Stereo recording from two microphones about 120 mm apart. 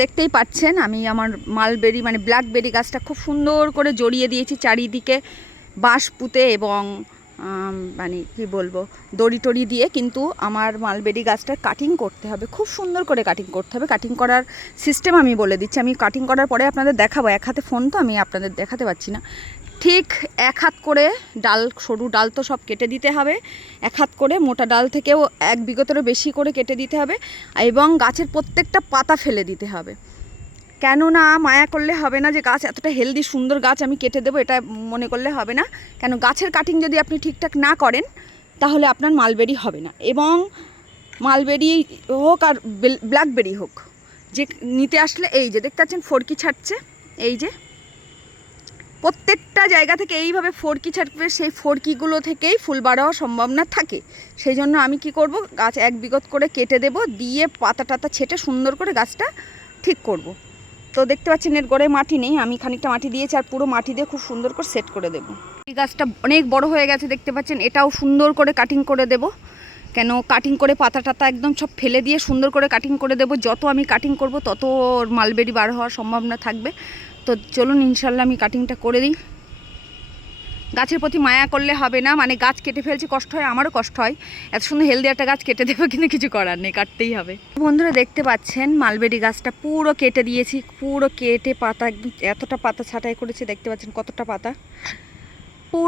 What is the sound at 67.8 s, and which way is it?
Speech, 30° right (ahead or behind).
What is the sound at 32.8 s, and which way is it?
A woman's voice, 45° right (ahead or behind).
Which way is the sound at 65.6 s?
Centre (ahead or behind).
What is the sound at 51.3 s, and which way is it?
Speech, 25° right (ahead or behind).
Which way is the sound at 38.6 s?
50° right (ahead or behind).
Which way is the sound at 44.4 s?
50° right (ahead or behind).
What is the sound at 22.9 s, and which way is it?
Speech, 70° right (ahead or behind).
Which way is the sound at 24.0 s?
60° right (ahead or behind).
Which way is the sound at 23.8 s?
55° right (ahead or behind).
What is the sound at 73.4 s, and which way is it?
Speech, 25° right (ahead or behind).